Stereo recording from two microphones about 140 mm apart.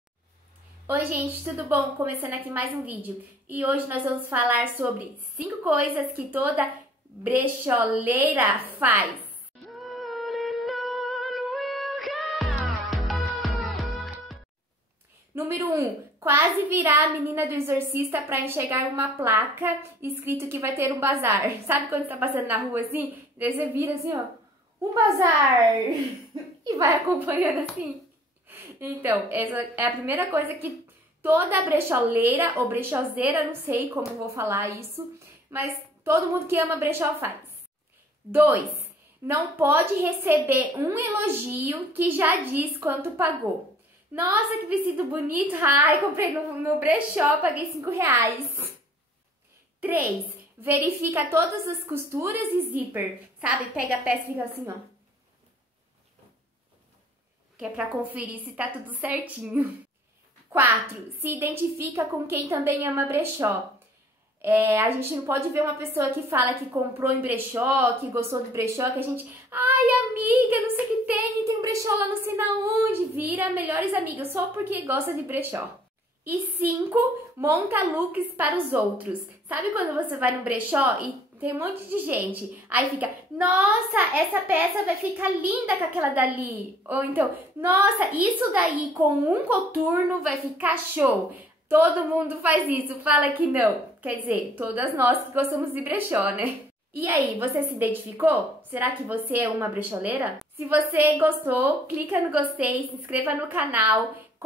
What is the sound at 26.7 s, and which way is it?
A woman's voice, 20° right (ahead or behind).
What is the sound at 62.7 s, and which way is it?
A woman's voice, 15° right (ahead or behind).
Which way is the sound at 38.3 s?
15° right (ahead or behind).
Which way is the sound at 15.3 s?
20° right (ahead or behind).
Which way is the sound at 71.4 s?
25° right (ahead or behind).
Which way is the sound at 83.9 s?
10° right (ahead or behind).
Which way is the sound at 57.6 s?
10° right (ahead or behind).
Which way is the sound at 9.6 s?
Centre (ahead or behind).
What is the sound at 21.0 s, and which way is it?
A woman's voice, 15° right (ahead or behind).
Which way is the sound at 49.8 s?
15° right (ahead or behind).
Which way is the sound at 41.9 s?
15° right (ahead or behind).